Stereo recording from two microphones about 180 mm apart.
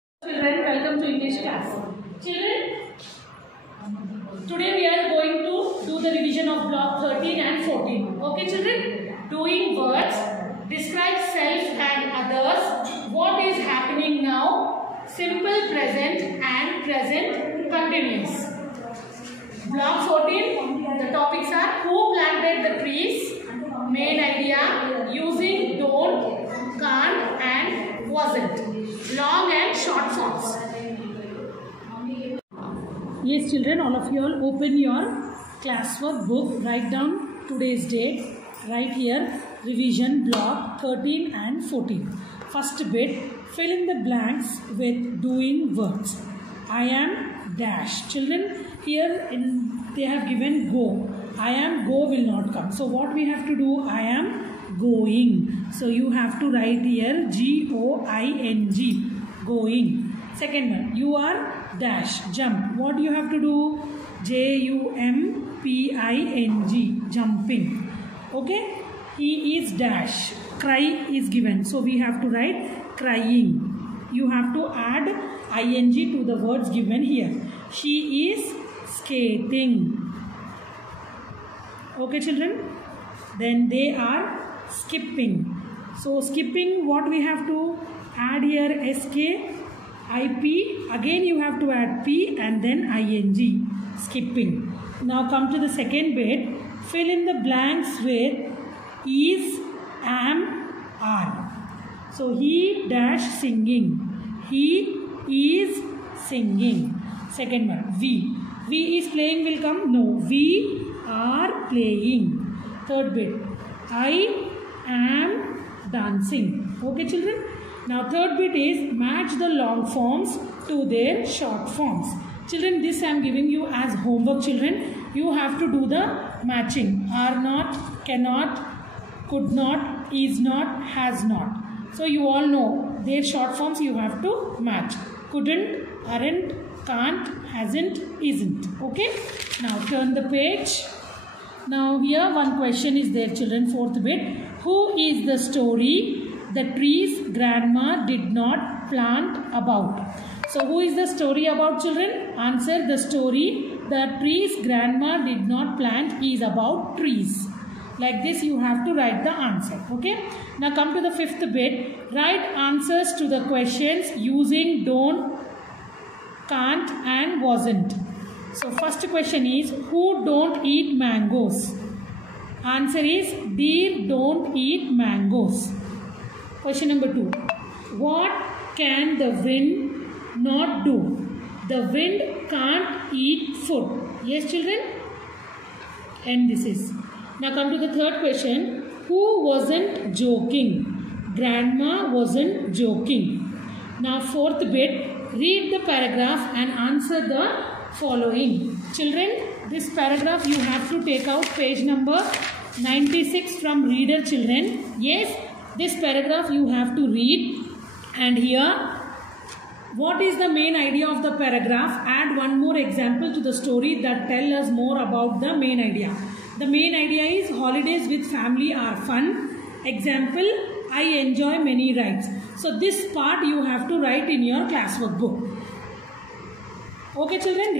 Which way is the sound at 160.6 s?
35° right (ahead or behind).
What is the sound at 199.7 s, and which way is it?
A woman's voice, 40° right (ahead or behind).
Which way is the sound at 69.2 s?
35° right (ahead or behind).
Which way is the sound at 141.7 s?
30° right (ahead or behind).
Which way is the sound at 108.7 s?
35° right (ahead or behind).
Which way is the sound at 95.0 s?
30° right (ahead or behind).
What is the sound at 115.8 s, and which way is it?
A woman's voice, 30° right (ahead or behind).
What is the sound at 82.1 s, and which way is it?
A woman's voice, 45° right (ahead or behind).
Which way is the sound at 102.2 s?
45° right (ahead or behind).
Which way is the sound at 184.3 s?
45° right (ahead or behind).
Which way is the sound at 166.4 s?
35° right (ahead or behind).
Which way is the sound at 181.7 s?
40° right (ahead or behind).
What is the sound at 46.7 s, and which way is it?
A woman's voice, 30° right (ahead or behind).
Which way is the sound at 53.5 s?
35° right (ahead or behind).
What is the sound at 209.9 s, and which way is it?
A woman's voice, 40° right (ahead or behind).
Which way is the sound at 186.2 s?
40° right (ahead or behind).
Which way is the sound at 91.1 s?
45° right (ahead or behind).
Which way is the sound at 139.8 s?
40° right (ahead or behind).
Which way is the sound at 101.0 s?
40° right (ahead or behind).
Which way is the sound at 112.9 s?
30° right (ahead or behind).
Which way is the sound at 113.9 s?
35° right (ahead or behind).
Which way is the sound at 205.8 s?
35° right (ahead or behind).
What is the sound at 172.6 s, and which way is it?
A woman's voice, 35° right (ahead or behind).